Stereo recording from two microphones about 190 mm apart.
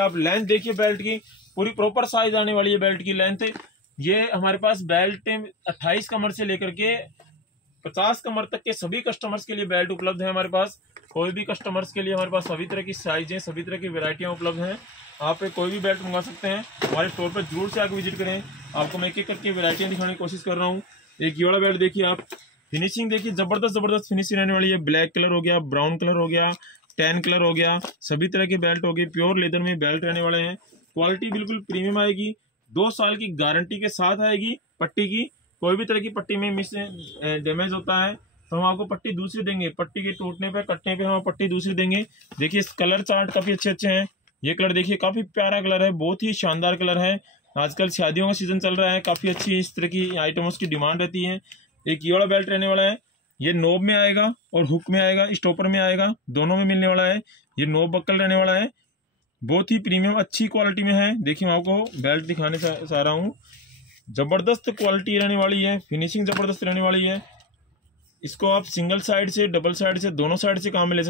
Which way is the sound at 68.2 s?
35° left (ahead or behind).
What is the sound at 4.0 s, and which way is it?
Speech, 50° left (ahead or behind).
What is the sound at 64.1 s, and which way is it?
Speech, 40° left (ahead or behind).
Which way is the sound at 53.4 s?
50° left (ahead or behind).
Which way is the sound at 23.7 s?
40° left (ahead or behind).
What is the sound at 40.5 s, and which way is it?
Speech, 25° left (ahead or behind).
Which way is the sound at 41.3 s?
40° left (ahead or behind).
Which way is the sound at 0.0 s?
15° left (ahead or behind).